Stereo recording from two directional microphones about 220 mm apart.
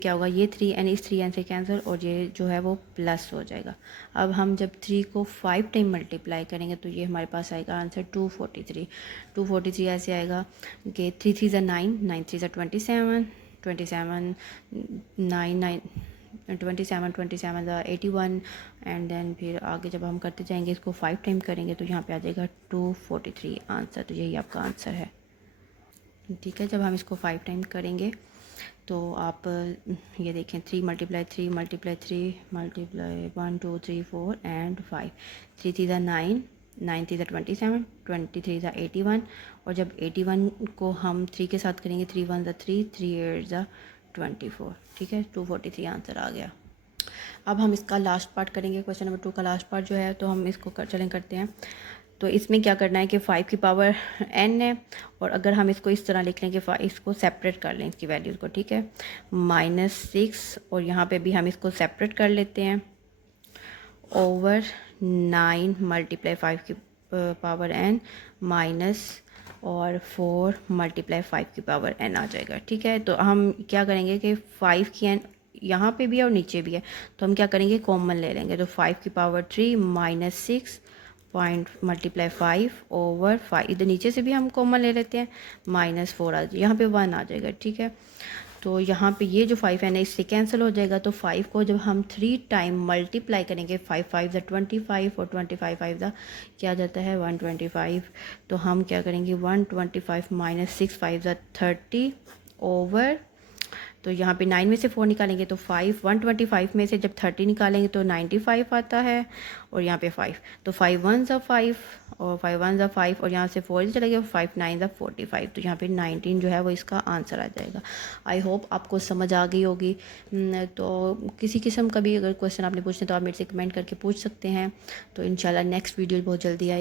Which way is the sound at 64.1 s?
40° right (ahead or behind).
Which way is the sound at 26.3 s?
45° right (ahead or behind).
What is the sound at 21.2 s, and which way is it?
Speech, 40° right (ahead or behind).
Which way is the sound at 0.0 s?
40° right (ahead or behind).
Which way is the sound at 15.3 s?
40° right (ahead or behind).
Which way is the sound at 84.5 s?
40° right (ahead or behind).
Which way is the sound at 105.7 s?
40° right (ahead or behind).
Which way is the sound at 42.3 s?
40° right (ahead or behind).